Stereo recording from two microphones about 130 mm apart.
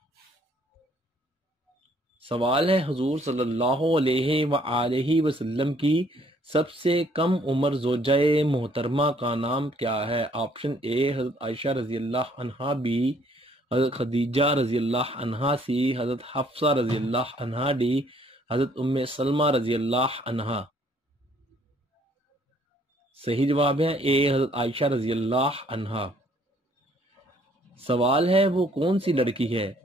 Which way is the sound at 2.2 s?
45° right (ahead or behind).